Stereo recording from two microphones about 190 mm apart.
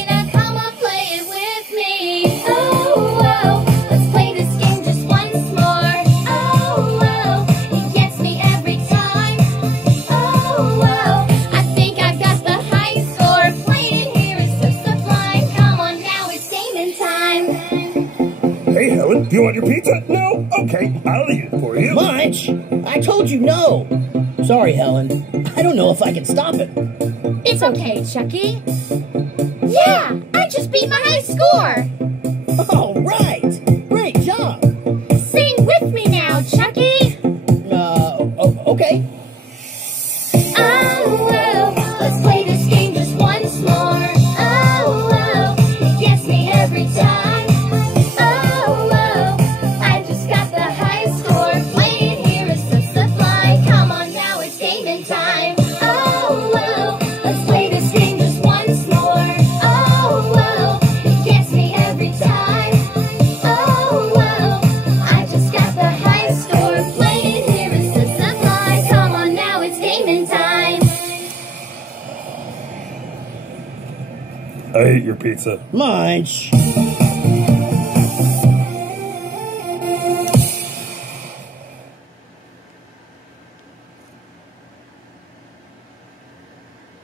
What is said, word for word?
Do you want your pizza? No? Okay, I'll eat it for you. Munch? I told you no. Sorry, Helen. I don't know if I can stop it. It's okay, Chucky. Yeah, I just beat my high score. All right. Great job. Sing with me now, Chucky. Uh, oh, okay. Oh, well, let's play this game just once more. Oh, well, it gets me every time. I ate your pizza. Munch.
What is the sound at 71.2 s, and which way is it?
Train, 40° right (ahead or behind).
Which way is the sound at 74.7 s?
35° right (ahead or behind).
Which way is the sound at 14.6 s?
5° right (ahead or behind).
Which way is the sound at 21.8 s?
40° right (ahead or behind).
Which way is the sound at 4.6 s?
15° right (ahead or behind).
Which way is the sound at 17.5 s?
40° right (ahead or behind).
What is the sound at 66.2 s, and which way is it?
Music, 10° right (ahead or behind).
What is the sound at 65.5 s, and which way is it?
Music, 15° left (ahead or behind).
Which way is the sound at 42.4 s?
10° right (ahead or behind).